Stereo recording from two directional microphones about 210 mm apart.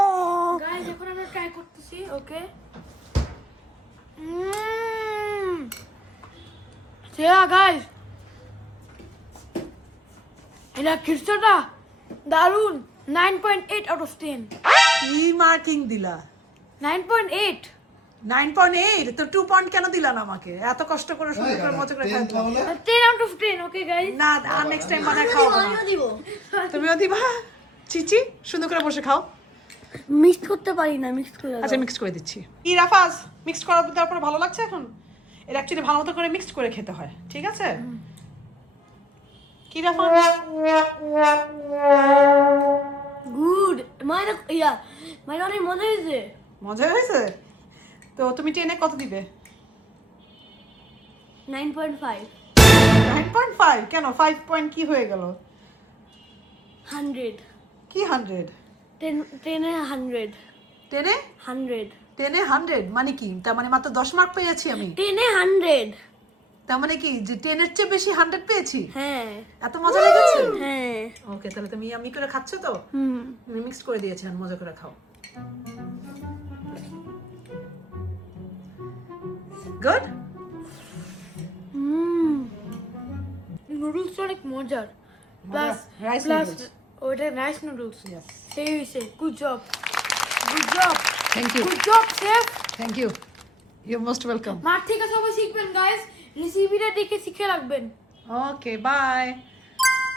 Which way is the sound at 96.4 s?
15° left (ahead or behind).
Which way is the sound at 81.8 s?
Centre (ahead or behind).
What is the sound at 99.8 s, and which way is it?
Music, centre (ahead or behind).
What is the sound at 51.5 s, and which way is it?
Speech, centre (ahead or behind).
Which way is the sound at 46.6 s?
10° right (ahead or behind).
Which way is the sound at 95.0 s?
25° left (ahead or behind).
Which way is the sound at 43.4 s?
5° right (ahead or behind).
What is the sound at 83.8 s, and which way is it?
A woman's voice, centre (ahead or behind).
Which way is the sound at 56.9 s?
Centre (ahead or behind).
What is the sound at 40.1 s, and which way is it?
Brass instrument, centre (ahead or behind).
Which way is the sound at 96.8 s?
Centre (ahead or behind).